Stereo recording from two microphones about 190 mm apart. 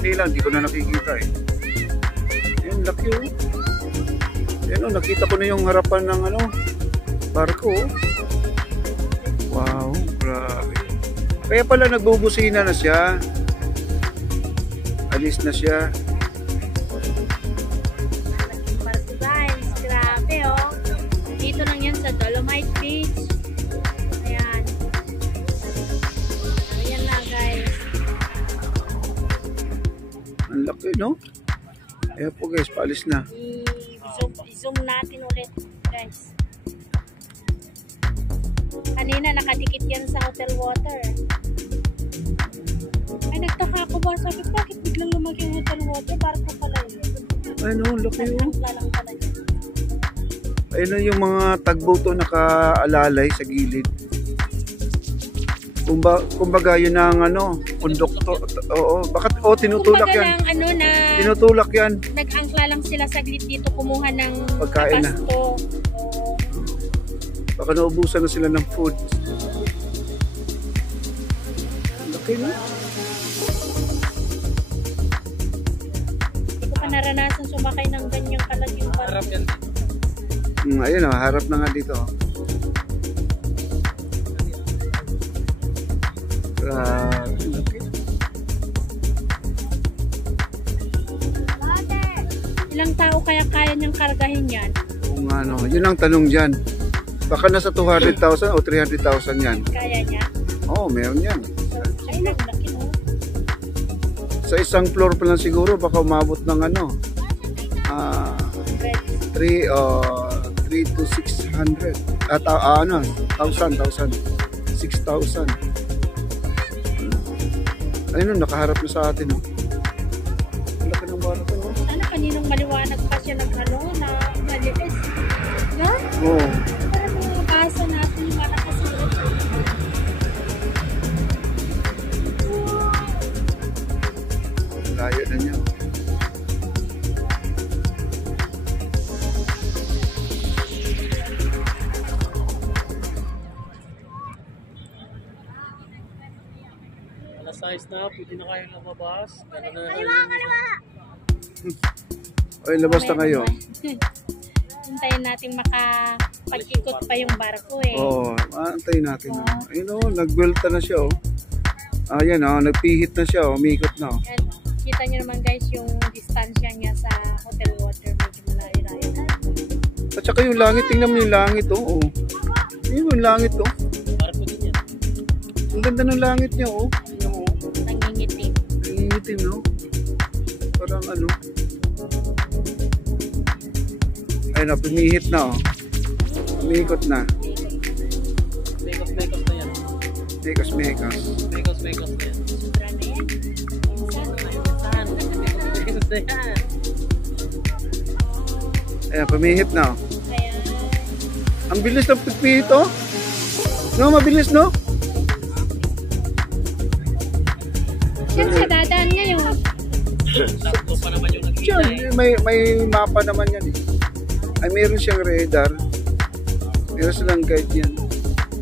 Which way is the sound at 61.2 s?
5° left (ahead or behind).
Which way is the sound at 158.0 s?
5° left (ahead or behind).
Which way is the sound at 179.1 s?
5° right (ahead or behind).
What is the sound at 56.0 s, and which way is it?
Speech, centre (ahead or behind).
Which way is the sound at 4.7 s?
Centre (ahead or behind).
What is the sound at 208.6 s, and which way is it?
Music, 45° left (ahead or behind).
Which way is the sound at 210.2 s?
60° left (ahead or behind).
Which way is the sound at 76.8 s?
50° left (ahead or behind).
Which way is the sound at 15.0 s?
Centre (ahead or behind).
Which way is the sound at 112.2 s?
Centre (ahead or behind).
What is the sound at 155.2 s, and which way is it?
Music, 45° left (ahead or behind).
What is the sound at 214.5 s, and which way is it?
Music, centre (ahead or behind).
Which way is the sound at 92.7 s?
45° left (ahead or behind).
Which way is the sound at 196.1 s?
60° left (ahead or behind).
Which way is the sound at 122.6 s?
50° left (ahead or behind).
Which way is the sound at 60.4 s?
45° left (ahead or behind).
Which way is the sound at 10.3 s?
Centre (ahead or behind).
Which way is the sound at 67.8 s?
5° left (ahead or behind).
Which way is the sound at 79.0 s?
60° left (ahead or behind).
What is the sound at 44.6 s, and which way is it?
Music, centre (ahead or behind).